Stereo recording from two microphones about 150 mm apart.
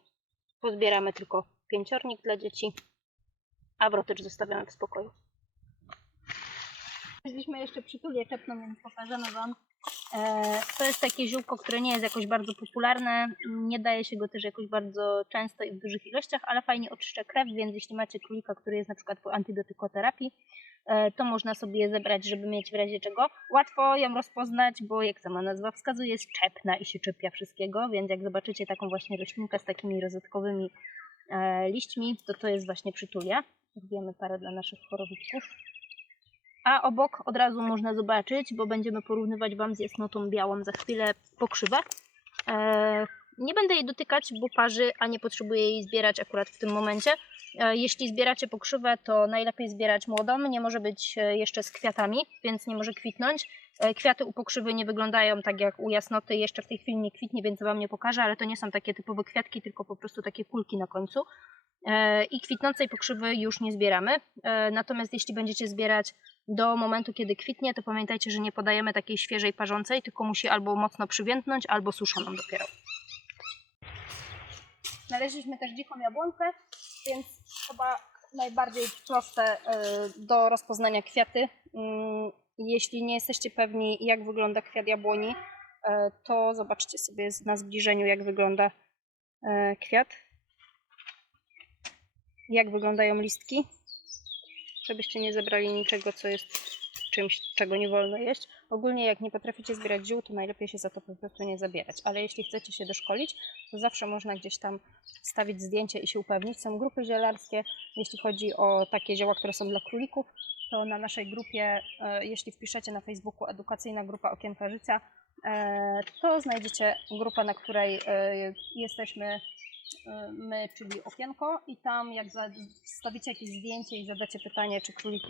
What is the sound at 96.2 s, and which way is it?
Speech, 90° right.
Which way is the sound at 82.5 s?
45° right (ahead or behind).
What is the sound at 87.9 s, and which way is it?
Speech, 85° right.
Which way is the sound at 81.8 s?
60° right (ahead or behind).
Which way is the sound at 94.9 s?
85° right.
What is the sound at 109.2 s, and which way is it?
A woman's voice, 60° right (ahead or behind).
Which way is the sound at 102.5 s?
55° right (ahead or behind).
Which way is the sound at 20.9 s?
15° right (ahead or behind).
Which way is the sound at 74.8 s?
15° right (ahead or behind).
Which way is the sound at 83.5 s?
55° right (ahead or behind).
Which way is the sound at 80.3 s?
40° right (ahead or behind).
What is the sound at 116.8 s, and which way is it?
Speech, 40° right (ahead or behind).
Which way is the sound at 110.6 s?
55° right (ahead or behind).